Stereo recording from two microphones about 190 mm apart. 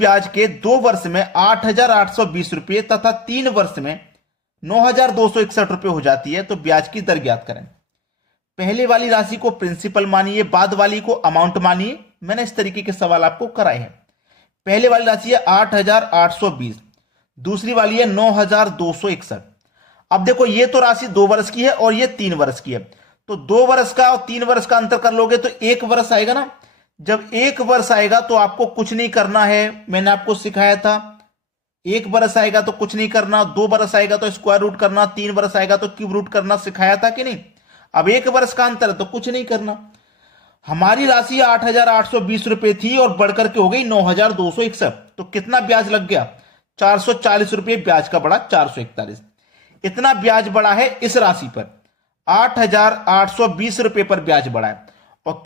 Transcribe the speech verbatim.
प्याज के दो वर्ष में आठ हजार आठ सौ बीस रुपये तथा तीन वर्ष में नौ हजार दो सौ इकसठ रुपये हो जाती है। तो ब्याज की दर ज्ञात करें। पहले वाली राशि को प्रिंसिपल मानिए, बाद वाली को अमाउंट मानिए। मैंने इस तरीके के सवाल आपको कराए हैं। पहले वाली राशि है आठ हजार आठ सौ बीस, दूसरी वाली है नौ हजार दो सौ इकसठ। अब देखो ये तो राशि दो वर्ष की है और ये तीन वर्ष की है, तो दो वर्ष का और तीन वर्ष का अंतर कर लोगे तो एक वर्ष आएगा ना। जब एक वर्ष आएगा तो आपको कुछ नहीं करना है, मैंने आपको सिखाया था। एक वर्ष आएगा तो कुछ नहीं करना, दो वर्ष आएगा तो स्क्वायर रूट करना, तीन वर्ष आएगा तो क्यूब रूट करना, सिखाया था कि नहीं। अब एक वर्ष का अंतर है तो कुछ नहीं करना। हमारी राशि आठ हजार आठ सौ बीस रुपए थी और बढ़कर के हो गई नौ हजार दो सौ इकसठ, तो कितना ब्याज लग गया, चार सौ चालीस रुपये ब्याज का बढ़ा, चार सौ इकतालीस। इतना ब्याज बढ़ा है इस राशि पर, आठ हजार आठ सौ बीस रुपये पर ब्याज बढ़ा है। और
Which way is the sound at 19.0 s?
20° right (ahead or behind).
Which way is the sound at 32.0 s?
25° right (ahead or behind).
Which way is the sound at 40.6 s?
25° right (ahead or behind).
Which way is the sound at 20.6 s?
20° right (ahead or behind).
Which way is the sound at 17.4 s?
20° right (ahead or behind).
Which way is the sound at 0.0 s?
20° right (ahead or behind).